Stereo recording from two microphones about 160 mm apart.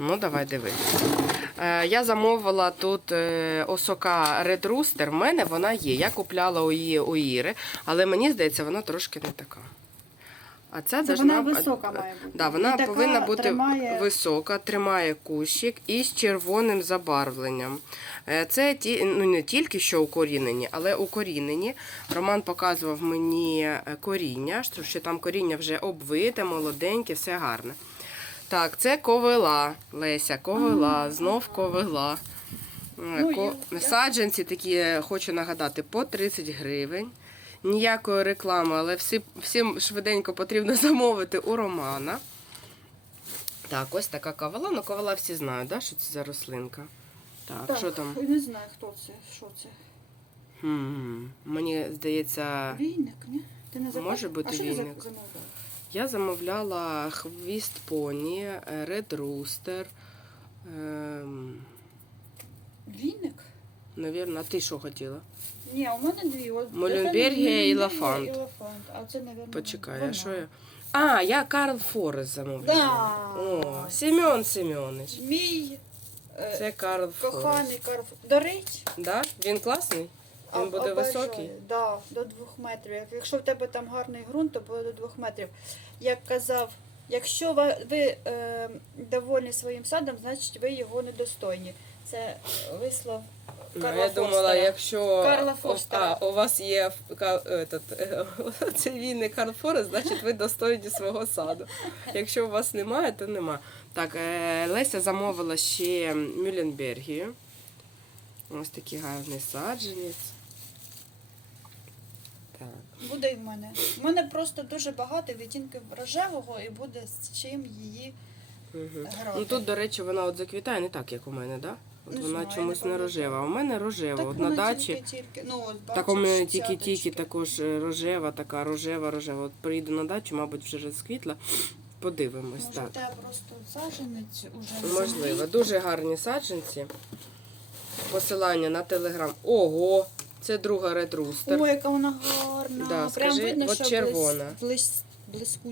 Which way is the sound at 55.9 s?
10° left (ahead or behind).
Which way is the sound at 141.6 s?
55° right (ahead or behind).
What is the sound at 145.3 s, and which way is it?
Speech, 65° right (ahead or behind).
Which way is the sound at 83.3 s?
50° right (ahead or behind).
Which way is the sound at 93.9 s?
5° right (ahead or behind).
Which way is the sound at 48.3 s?
65° right (ahead or behind).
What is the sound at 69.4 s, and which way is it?
Speech, centre (ahead or behind).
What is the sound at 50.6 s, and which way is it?
Speech, centre (ahead or behind).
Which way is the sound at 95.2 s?
70° right (ahead or behind).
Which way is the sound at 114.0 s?
60° right (ahead or behind).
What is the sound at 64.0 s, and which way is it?
Speech, 10° right (ahead or behind).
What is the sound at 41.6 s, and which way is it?
Speech, centre (ahead or behind).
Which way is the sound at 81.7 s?
45° right (ahead or behind).